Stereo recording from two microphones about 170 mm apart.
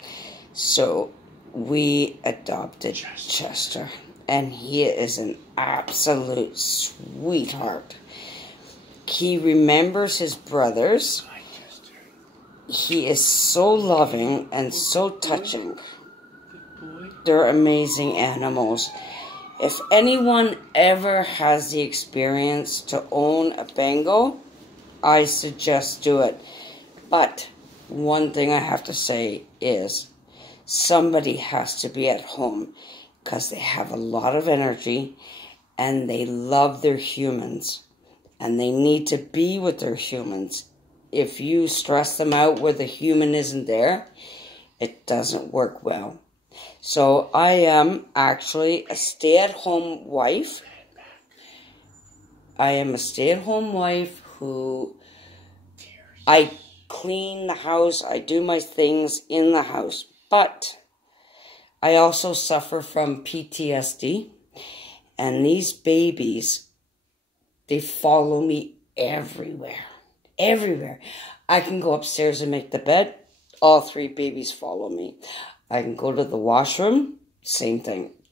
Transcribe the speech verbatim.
So we adopted Chester, and he is an absolute sweetheart. He remembers his brothers. He is so loving and so touching. They're amazing animals. If anyone ever has the experience to own a Bengal, I suggest do it. But one thing I have to say is somebody has to be at home because they have a lot of energy and they love their humans and they need to be with their humans. If you stress them out where the human isn't there, it doesn't work well. So I am actually a stay-at-home wife. I am a stay-at-home wife who I clean the house. I do my things in the house. But I also suffer from P T S D. And these babies, they follow me everywhere. Everywhere. I can go upstairs and make the bed. All three babies follow me. I can go to the washroom. Same thing.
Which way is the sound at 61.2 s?
35° left (ahead or behind).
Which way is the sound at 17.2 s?
20° left (ahead or behind).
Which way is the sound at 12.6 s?
25° left (ahead or behind).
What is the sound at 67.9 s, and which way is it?
Speech, 45° left (ahead or behind).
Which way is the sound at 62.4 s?
35° left (ahead or behind).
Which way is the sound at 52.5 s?
35° left (ahead or behind).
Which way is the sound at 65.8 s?
30° left (ahead or behind).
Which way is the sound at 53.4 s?
45° left (ahead or behind).